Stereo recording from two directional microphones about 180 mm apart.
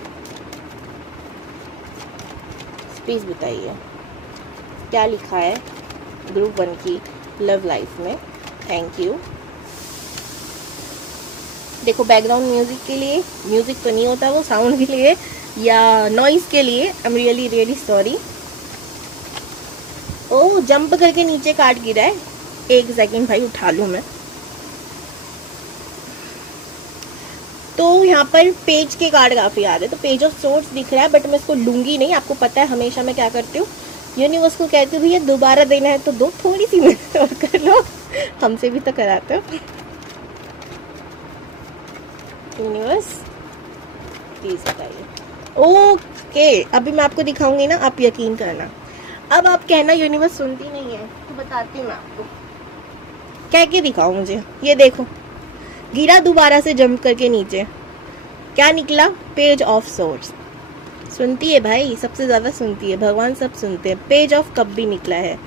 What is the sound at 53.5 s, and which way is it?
A woman's voice, 60° right (ahead or behind).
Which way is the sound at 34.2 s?
55° right (ahead or behind).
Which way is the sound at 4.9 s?
60° right (ahead or behind).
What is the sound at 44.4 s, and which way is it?
A woman's voice, 50° right (ahead or behind).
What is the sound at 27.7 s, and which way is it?
Speech, 45° right (ahead or behind).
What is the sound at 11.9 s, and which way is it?
Speech, 60° right (ahead or behind).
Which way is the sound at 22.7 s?
55° right (ahead or behind).